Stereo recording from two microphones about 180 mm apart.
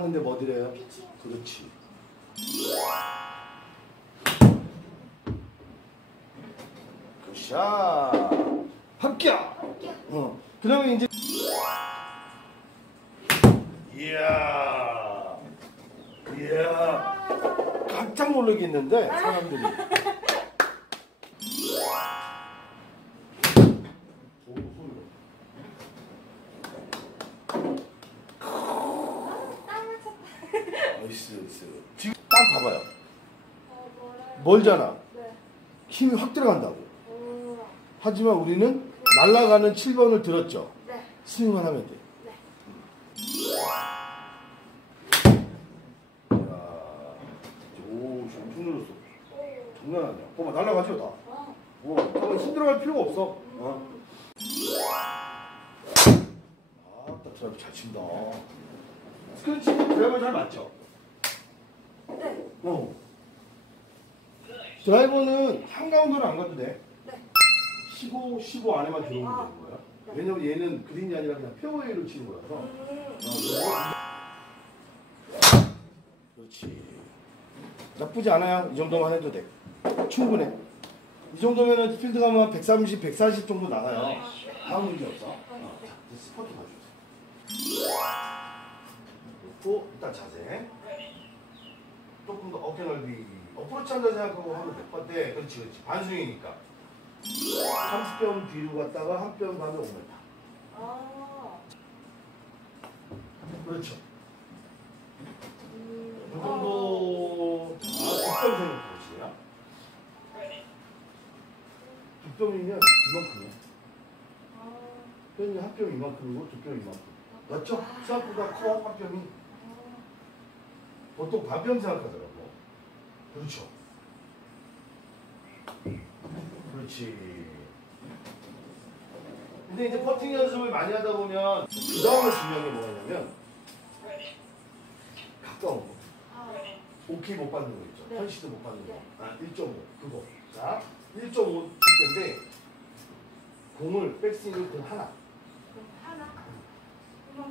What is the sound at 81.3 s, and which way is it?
A man's voice, 40° left (ahead or behind).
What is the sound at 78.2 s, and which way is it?
A man's voice, 30° left (ahead or behind).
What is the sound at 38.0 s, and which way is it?
Speech, 25° left (ahead or behind).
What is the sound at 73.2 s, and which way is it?
Music, centre (ahead or behind).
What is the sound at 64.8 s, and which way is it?
A man's voice, 45° left (ahead or behind).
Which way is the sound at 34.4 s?
25° left (ahead or behind).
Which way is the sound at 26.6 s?
10° left (ahead or behind).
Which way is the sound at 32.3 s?
25° left (ahead or behind).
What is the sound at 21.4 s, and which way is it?
Music, centre (ahead or behind).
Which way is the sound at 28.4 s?
10° left (ahead or behind).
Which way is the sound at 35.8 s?
25° left (ahead or behind).